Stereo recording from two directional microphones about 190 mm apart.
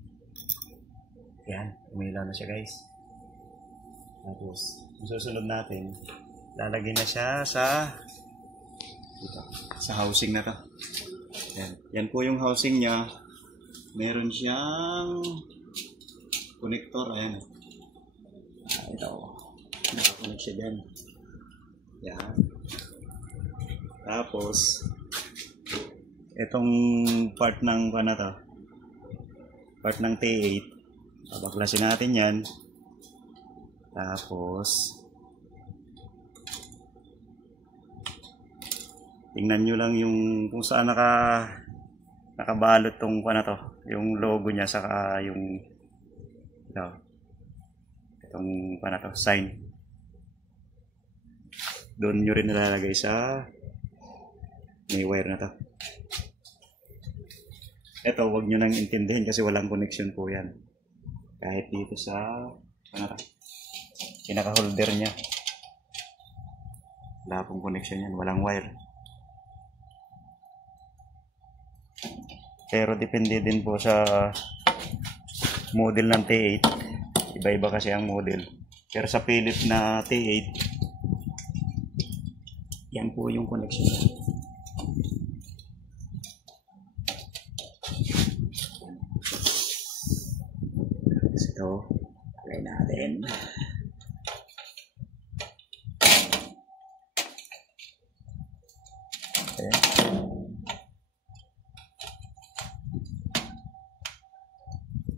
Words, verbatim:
Yan, umilaw na siya guys. Tapos, ang susunod natin, lalagay na siya sa dito, sa housing na to. Yan. Yan po yung housing niya. Meron siyang connector. Ayan. Ah, ito. Nakakonect siya dyan. Yan. Tapos, itong part ng ano to, part ng T eight. Babaklasin natin yan. Tapos, tingnan nyo lang yung kung saan naka nakabalot tong ano to, yung logo niya saka yung ito, itong ano to, sign. Doon nyo rin nalalagay sa may wire na to. Ito, wag nyo nang intindihin kasi walang connection po yan. Kahit dito sa ano to, pinaka-holder niya. Wala pong connection yan, walang wire. Pero depende din po sa model ng T eight. Iba-iba kasi ang model. Pero sa Philips na T eight, yan po yung connection. Ito, lagay natin. Okay.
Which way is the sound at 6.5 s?
15° right (ahead or behind).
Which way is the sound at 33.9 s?
25° right (ahead or behind).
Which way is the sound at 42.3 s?
5° left (ahead or behind).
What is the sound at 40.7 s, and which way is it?
Mantra, 15° right (ahead or behind).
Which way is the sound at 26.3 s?
20° right (ahead or behind).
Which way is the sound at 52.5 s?
20° right (ahead or behind).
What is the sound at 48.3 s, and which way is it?
A man's voice, 10° left (ahead or behind).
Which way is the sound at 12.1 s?
50° right (ahead or behind).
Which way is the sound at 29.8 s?
35° right (ahead or behind).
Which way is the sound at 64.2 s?
5° right (ahead or behind).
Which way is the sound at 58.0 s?
35° right (ahead or behind).